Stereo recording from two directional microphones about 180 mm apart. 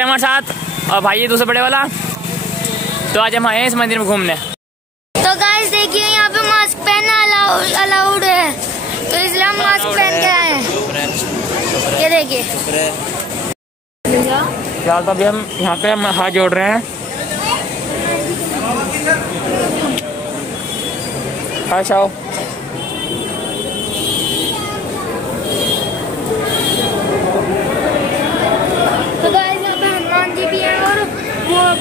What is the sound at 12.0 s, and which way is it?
A man's voice, 10° right (ahead or behind).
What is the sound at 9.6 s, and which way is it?
Speech, 5° left (ahead or behind).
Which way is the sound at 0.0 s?
10° right (ahead or behind).